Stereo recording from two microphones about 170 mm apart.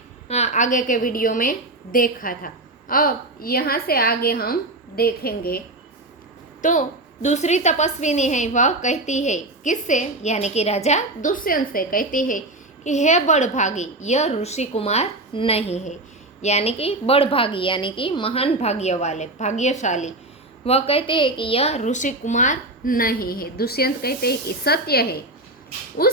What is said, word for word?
आगे के वीडियो में देखा था। अब यहाँ से आगे हम देखेंगे। तो दूसरी तपस्विनी है, वह कहती है किससे, यानी कि राजा दुष्यंत से कहती है कि हे बड़भागी, यह ऋषि कुमार नहीं है, यानी कि बड़भागी यानी कि महान भाग्य वाले, भाग्यशाली। वह कहते हैं कि यह ऋषि कुमार नहीं है। दुष्यंत कहते हैं कि सत्य है। उस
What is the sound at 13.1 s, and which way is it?
A woman's voice, 45° left (ahead or behind).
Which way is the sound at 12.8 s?
45° left (ahead or behind).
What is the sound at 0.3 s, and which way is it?
A woman's voice, 40° left (ahead or behind).